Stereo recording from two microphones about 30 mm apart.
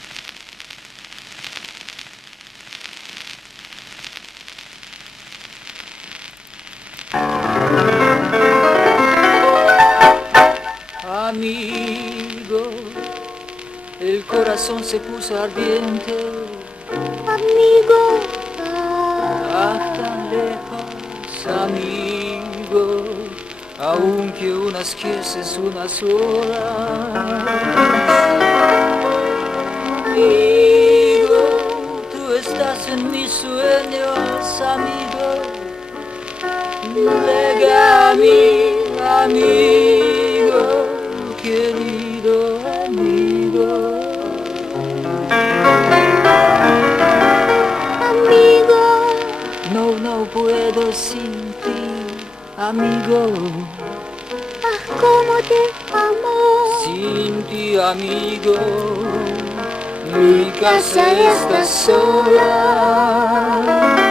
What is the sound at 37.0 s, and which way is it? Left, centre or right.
Music, right.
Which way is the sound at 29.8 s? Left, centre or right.
Right.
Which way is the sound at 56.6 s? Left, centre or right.
Right.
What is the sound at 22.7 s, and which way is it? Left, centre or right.
Music, right.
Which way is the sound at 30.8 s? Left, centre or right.
Centre.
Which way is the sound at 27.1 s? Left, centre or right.
Right.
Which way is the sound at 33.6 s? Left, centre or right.
Right.